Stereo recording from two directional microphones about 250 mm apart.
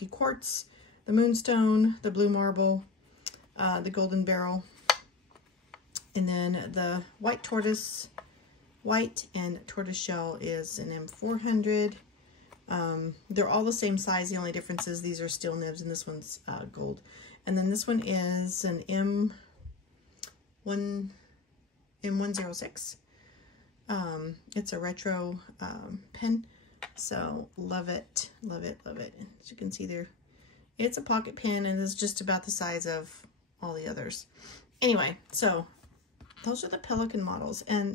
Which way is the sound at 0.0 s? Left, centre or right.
Left.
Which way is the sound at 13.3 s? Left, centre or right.
Left.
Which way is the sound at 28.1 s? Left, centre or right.
Left.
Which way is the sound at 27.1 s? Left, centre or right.
Left.